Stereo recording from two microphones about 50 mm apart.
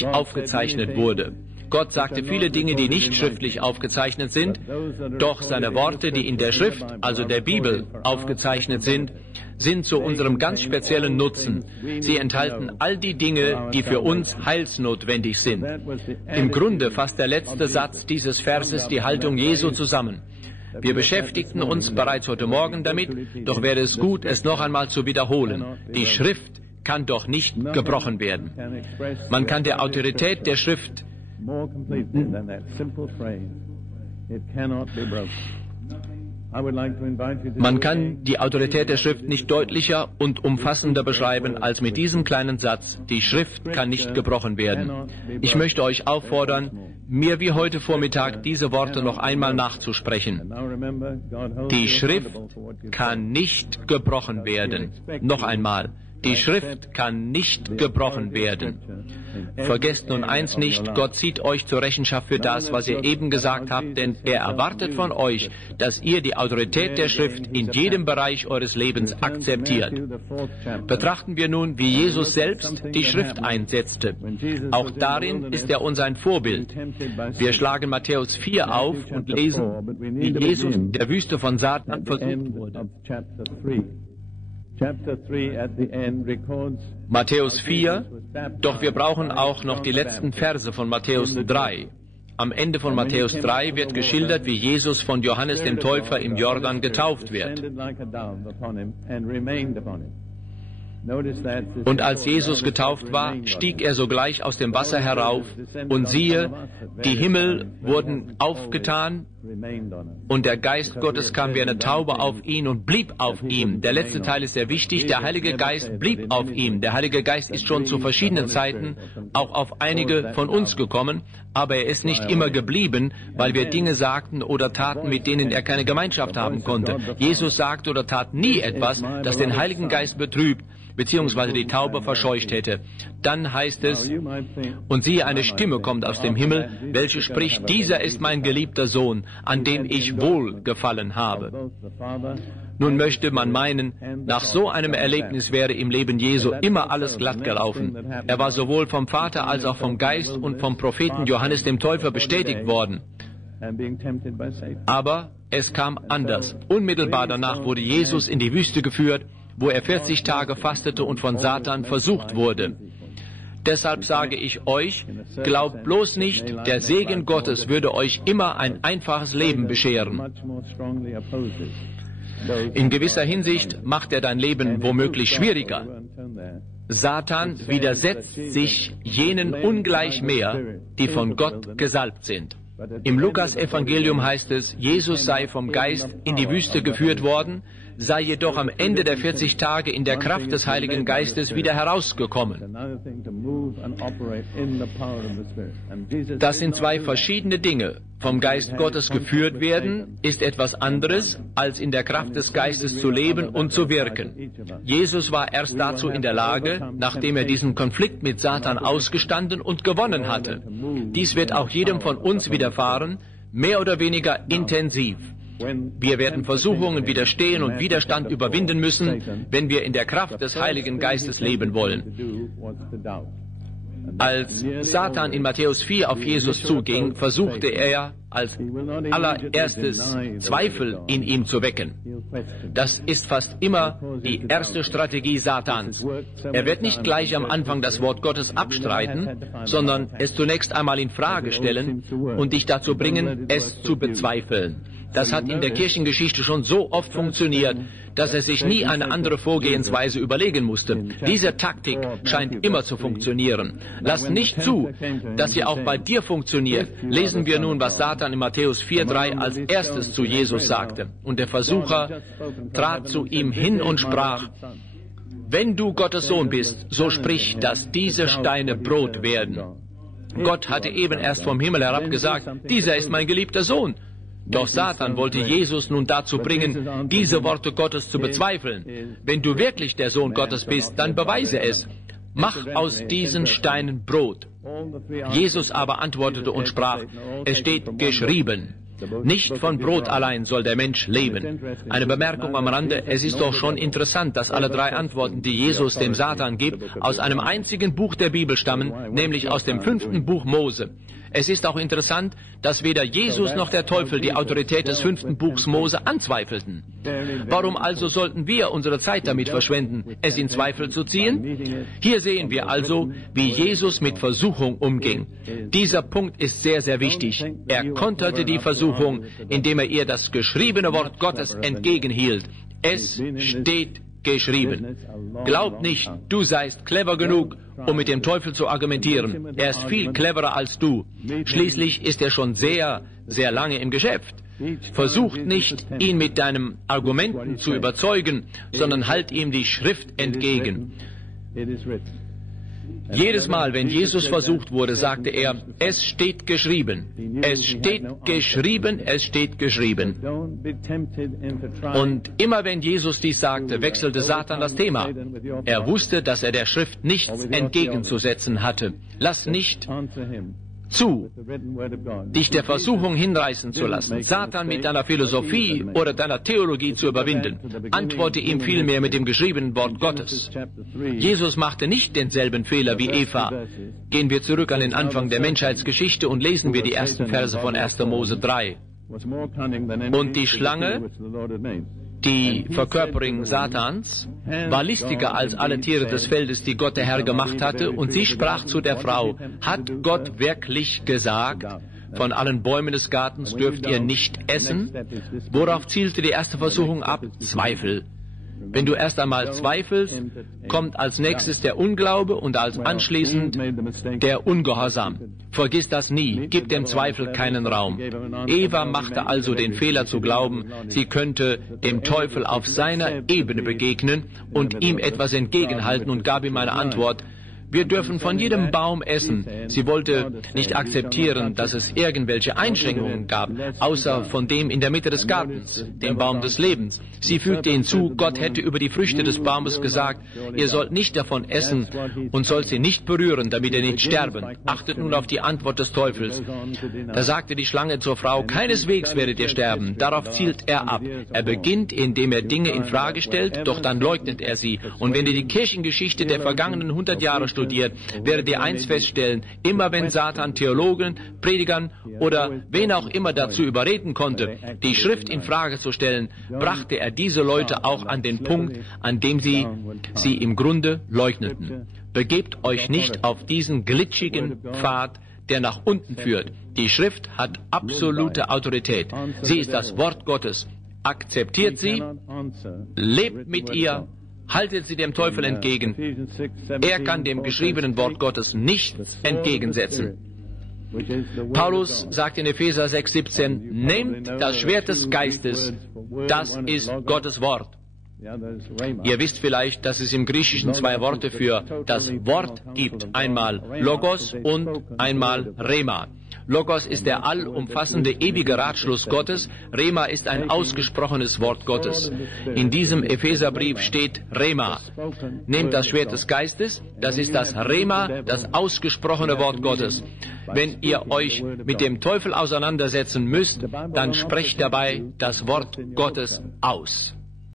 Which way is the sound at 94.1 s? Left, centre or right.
Left.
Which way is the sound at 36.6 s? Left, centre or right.
Left.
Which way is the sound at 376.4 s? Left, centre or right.
Left.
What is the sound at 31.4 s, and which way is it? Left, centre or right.
A man's voice, left.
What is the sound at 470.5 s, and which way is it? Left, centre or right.
A man's voice, left.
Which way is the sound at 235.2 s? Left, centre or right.
Left.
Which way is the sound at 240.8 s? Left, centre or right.
Left.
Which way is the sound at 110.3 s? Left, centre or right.
Left.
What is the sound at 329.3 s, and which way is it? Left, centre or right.
A man's voice, left.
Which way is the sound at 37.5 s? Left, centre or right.
Left.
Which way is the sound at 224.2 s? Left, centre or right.
Left.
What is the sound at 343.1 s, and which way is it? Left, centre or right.
A man's voice, left.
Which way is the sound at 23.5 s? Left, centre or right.
Left.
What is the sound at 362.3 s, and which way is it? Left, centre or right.
Speech, left.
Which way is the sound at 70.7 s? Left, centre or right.
Left.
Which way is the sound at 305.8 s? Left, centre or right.
Left.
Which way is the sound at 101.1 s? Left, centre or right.
Left.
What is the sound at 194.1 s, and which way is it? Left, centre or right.
A man's voice, left.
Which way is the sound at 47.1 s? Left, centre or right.
Left.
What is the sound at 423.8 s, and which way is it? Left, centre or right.
A man's voice, left.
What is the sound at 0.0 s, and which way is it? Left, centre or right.
A man's voice, left.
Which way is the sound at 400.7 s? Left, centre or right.
Left.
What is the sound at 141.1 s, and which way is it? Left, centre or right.
A man's voice, left.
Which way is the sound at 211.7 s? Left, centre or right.
Left.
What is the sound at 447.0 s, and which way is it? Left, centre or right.
A man's voice, left.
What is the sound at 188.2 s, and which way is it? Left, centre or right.
A man's voice, left.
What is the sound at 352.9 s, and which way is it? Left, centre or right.
Speech, left.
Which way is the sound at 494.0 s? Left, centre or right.
Left.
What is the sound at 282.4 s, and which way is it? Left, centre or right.
A man's voice, left.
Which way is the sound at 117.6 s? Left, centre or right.
Left.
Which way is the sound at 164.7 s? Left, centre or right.
Left.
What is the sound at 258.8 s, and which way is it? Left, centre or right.
A man's voice, left.